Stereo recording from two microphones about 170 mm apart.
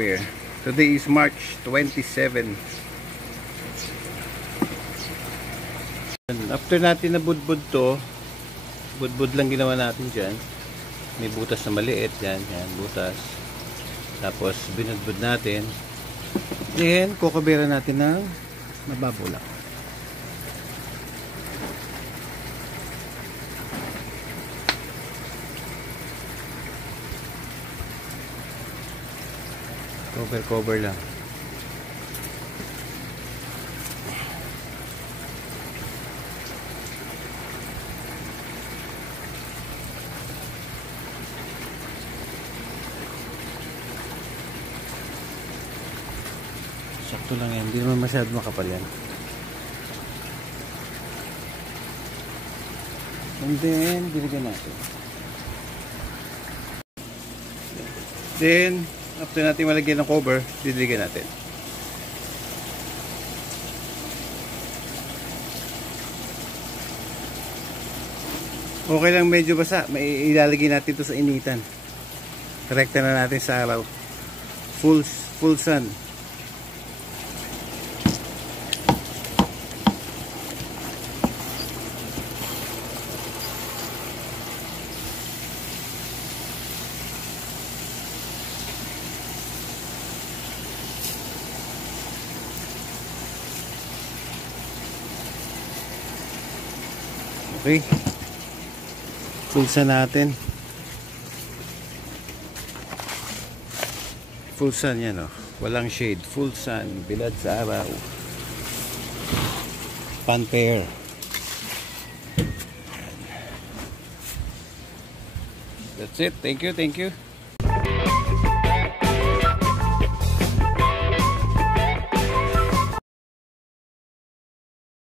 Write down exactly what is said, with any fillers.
Today is March twenty-seventh. After natin na budbud to, budbud lang ginawa natin dyan. May butas na maliit dyan, yan, butas. Tapos binudbud natin. Then kukabera natin ng mababaw lang. Cover cover lang. Sakto lang yan, hindi naman masyado makapal yan. And then binigyan natin. Then after natin malagyan ng cover, didiligan natin. Okay lang medyo basa, may ilalagay natin ito sa initan. Direkta na natin sa araw. Full, full sun. Okay, full sun natin. Full sun yan, oh. Walang shade, full sun, bilad sa araw. Pan-pair. That's it. Thank you, thank you.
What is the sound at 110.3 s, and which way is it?
Speech, 45° right (ahead or behind).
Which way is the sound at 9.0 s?
Centre (ahead or behind).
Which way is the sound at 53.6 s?
15° right (ahead or behind).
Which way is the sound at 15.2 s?
5° left (ahead or behind).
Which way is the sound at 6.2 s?
5° left (ahead or behind).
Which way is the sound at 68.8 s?
10° right (ahead or behind).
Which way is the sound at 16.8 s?
5° left (ahead or behind).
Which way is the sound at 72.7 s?
15° right (ahead or behind).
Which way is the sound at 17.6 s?
20° right (ahead or behind).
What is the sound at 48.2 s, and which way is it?
Speech, 15° right (ahead or behind).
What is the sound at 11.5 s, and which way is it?
Speech, centre (ahead or behind).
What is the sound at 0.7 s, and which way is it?
Speech, centre (ahead or behind).